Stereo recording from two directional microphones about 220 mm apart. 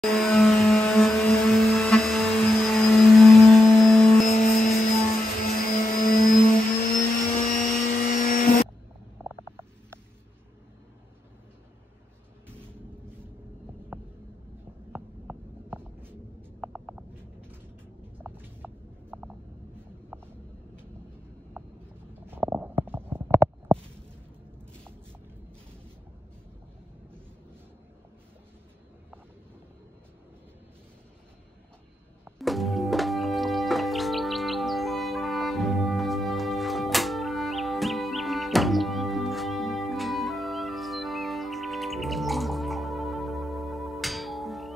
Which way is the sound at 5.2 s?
40° left (ahead or behind).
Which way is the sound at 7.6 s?
40° left (ahead or behind).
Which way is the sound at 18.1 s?
10° right (ahead or behind).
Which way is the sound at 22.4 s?
5° right (ahead or behind).